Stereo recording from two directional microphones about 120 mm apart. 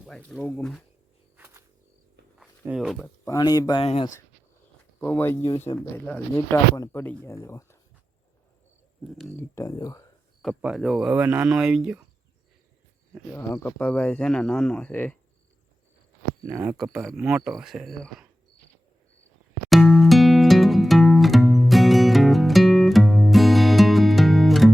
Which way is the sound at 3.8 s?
50° left (ahead or behind).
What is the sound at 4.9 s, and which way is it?
Speech, 10° left (ahead or behind).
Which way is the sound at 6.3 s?
25° left (ahead or behind).